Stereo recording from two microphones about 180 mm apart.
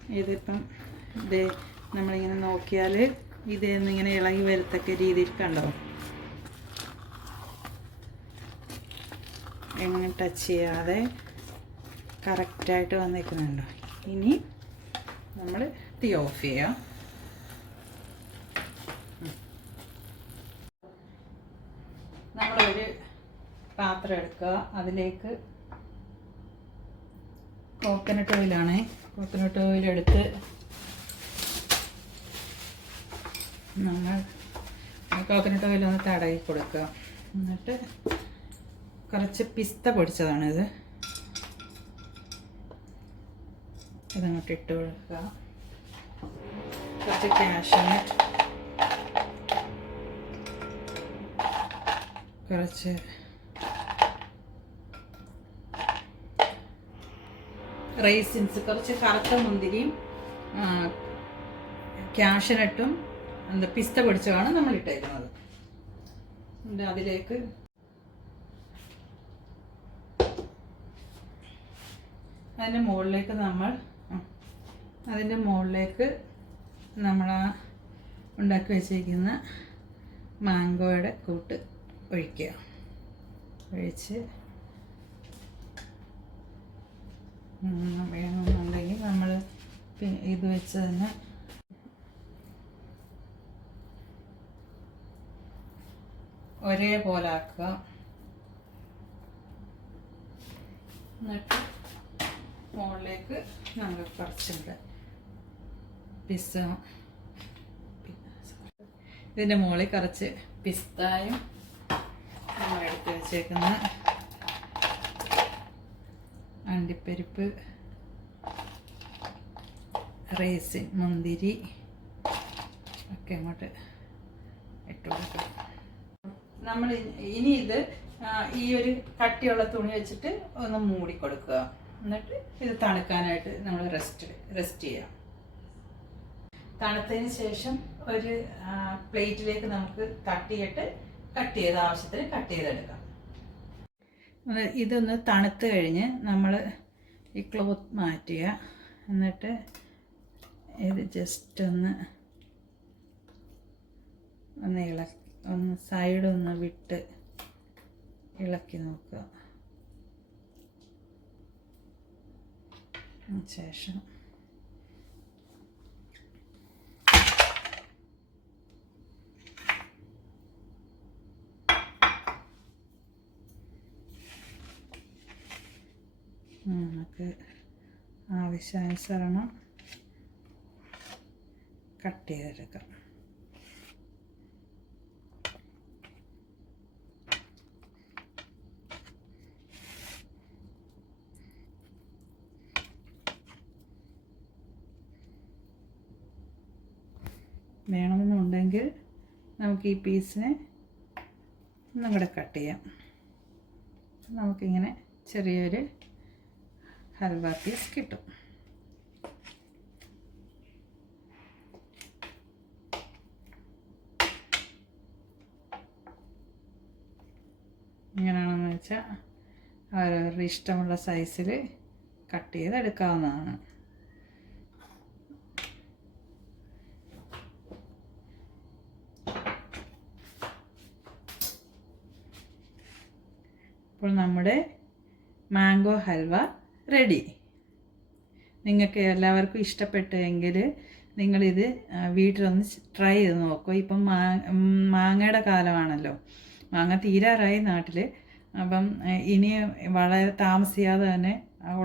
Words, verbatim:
ഇതിപ്പം ഇത് നമ്മളിങ്ങനെ നോക്കിയാൽ ഇതൊന്നിങ്ങനെ ഇളകി വരത്തക്ക രീതിയിൽ കണ്ടോ, എങ്ങനെ ടച്ച് ചെയ്യാതെ കറക്റ്റായിട്ട് വന്നിരിക്കുന്നുണ്ടോ. ഇനി നമ്മൾ തീ ഓഫ് ചെയ്യാം. നമ്മളൊരു പാത്രം എടുക്കുക, അതിലേക്ക് കോക്കനട്ട് ഓയിലാണ്. കോക്കനട്ട് ഓയിൽ എടുത്ത് നമ്മൾ കോക്കനട്ട് ഓയിലൊന്ന് തടവി കൊടുക്കുക. എന്നിട്ട് കുറച്ച് പിസ്ത പൊടിച്ചതാണിത്, ഇതങ്ങോട്ട് ഇട്ട് കൊടുക്കുക. കുറച്ച് കാഷ്യൂനട്ട്, കുറച്ച് റൈസിൻസ്, കുറച്ച് കറുത്ത മുന്തിരിയും കാഷ്യൂനട്ടും എന്താ പിസ്ത പൊടിച്ചതാണ് നമ്മൾ ഇട്ടേക്കുന്നത്. അതിലേക്ക് അതിൻ്റെ മുകളിലേക്ക് നമ്മൾ അതിൻ്റെ മുകളിലേക്ക് നമ്മൾ ഉണ്ടാക്കി വെച്ചിരിക്കുന്ന മാംഗോയുടെ കൂട്ട് ഒഴിക്കുക. ഒഴിച്ച് വേണമെന്നുണ്ടെങ്കിൽ നമ്മൾ ഇത് വെച്ച് തന്നെ ഒരേപോലെ ആക്കുക. എന്നിട്ട് മുകളിലേക്ക് നമ്മൾ കുറച്ചുണ്ട് പിസ്ത, ഇതിൻ്റെ മുകളിൽ കുറച്ച് പിസ്തായും നമ്മൾ എടുത്ത് വെച്ചേക്കുന്ന അണ്ടിപ്പരിപ്പ്, റൈസിൻ, മുന്തിരി ഒക്കെ അങ്ങോട്ട് ഇട്ട് കൊടുക്കുക. നമ്മൾ ഇനി ഇത് ഈ ഒരു കട്ടിയുള്ള തുണി വെച്ചിട്ട് ഒന്ന് മൂടി കൊടുക്കുക. എന്നിട്ട് ഇത് തണുക്കാനായിട്ട് നമ്മൾ റെസ്റ്റ് റെസ്റ്റ് ചെയ്യാം. തണുത്തതിന് ശേഷം ഒരു പ്ലേറ്റിലേക്ക് നമുക്ക് തട്ടിയിട്ട് കട്ട് ചെയ്ത് ആവശ്യത്തിന് കട്ട് ചെയ്തെടുക്കാം. ഇതൊന്ന് തണുത്ത് കഴിഞ്ഞ് നമ്മൾ ഈ ക്ലോത്ത് മാറ്റുക. എന്നിട്ട് ഇത് ജസ്റ്റ് ഒന്ന് ഒന്ന് ഇളക്കി ഒന്ന് സൈഡൊന്ന് വിട്ട് ഇളക്കി നോക്കുക. ശേഷം നമുക്ക് ആവശ്യാനുസരണം കട്ട് ചെയ്തെടുക്കാം. വേണമെന്നുണ്ടെങ്കിൽ നമുക്ക് ഈ പീസിനെ ഒന്നും കൂടെ കട്ട് ചെയ്യാം. നമുക്കിങ്ങനെ ചെറിയൊരു ഹൽവ പീസ് കിട്ടും. ഇങ്ങനെയാണെന്ന് വെച്ചാൽ അവരവരുടെ ഇഷ്ടമുള്ള സൈസിൽ കട്ട് ചെയ്തെടുക്കാവുന്നതാണ്. അപ്പോൾ നമ്മുടെ മാംഗോ ഹൽവ റെഡി. നിങ്ങൾക്ക് എല്ലാവർക്കും ഇഷ്ടപ്പെട്ടെങ്കിൽ നിങ്ങളിത് വീട്ടിലൊന്ന് ട്രൈ ചെയ്ത് നോക്കൂ. ഇപ്പം മാ മാങ്ങയുടെ കാലമാണല്ലോ, മാങ്ങ തീരാറായി നാട്ടിൽ. അപ്പം ഇനി വളരെ താമസിയാതെ തന്നെ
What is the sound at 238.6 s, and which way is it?
Speech, 55° right (ahead or behind).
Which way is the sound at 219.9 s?
55° right (ahead or behind).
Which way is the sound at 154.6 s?
50° right (ahead or behind).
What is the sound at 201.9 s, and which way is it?
Speech, 55° right (ahead or behind).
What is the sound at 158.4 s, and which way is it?
A woman's voice, 50° right (ahead or behind).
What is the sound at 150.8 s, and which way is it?
A woman's voice, 55° right (ahead or behind).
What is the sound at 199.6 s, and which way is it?
Speech, 55° right (ahead or behind).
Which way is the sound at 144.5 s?
55° right (ahead or behind).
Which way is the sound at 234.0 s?
60° right (ahead or behind).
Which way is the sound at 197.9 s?
50° right (ahead or behind).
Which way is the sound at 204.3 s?
55° right (ahead or behind).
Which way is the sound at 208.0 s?
60° right (ahead or behind).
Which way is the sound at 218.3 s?
55° right (ahead or behind).